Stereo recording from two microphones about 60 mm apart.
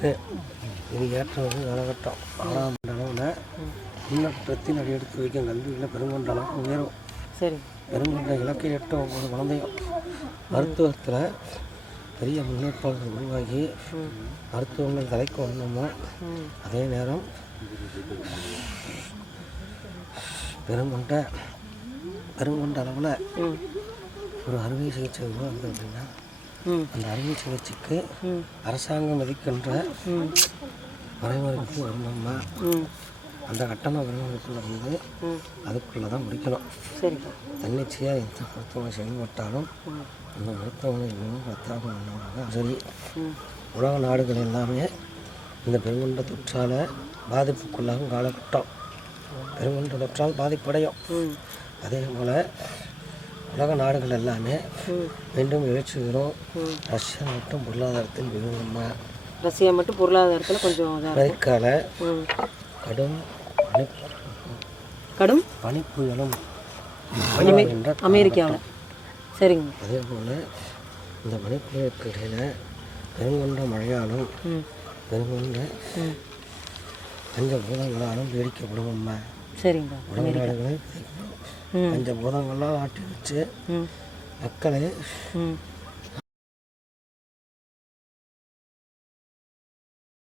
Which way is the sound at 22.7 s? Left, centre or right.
Centre.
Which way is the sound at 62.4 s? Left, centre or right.
Centre.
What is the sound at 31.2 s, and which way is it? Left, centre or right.
Speech, centre.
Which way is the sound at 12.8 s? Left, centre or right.
Centre.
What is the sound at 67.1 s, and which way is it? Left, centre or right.
Speech, right.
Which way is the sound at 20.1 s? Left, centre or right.
Centre.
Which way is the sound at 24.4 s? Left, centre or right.
Centre.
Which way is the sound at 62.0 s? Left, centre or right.
Centre.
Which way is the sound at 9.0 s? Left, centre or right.
Right.